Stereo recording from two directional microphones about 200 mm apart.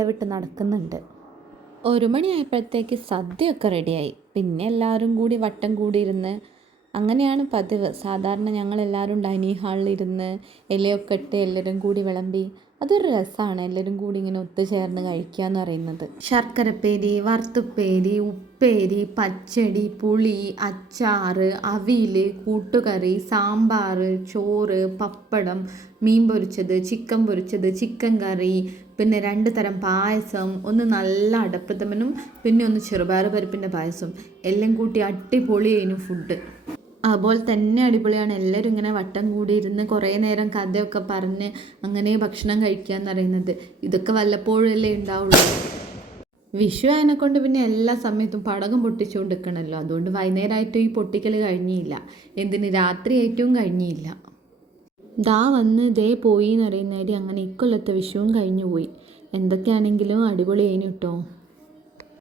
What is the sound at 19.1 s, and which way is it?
A woman's voice, 20° right (ahead or behind).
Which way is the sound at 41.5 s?
25° right (ahead or behind).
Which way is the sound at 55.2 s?
30° right (ahead or behind).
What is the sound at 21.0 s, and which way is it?
A woman's voice, 20° right (ahead or behind).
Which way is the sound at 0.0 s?
20° right (ahead or behind).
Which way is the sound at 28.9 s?
15° right (ahead or behind).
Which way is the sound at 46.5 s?
30° right (ahead or behind).